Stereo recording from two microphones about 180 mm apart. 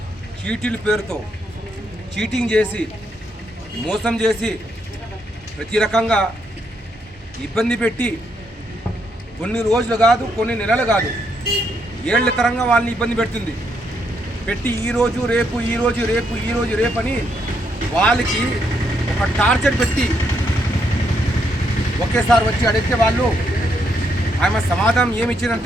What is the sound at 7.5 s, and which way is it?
A man's voice, 5° left (ahead or behind).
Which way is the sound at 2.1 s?
5° left (ahead or behind).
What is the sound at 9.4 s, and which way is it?
A man's voice, 5° left (ahead or behind).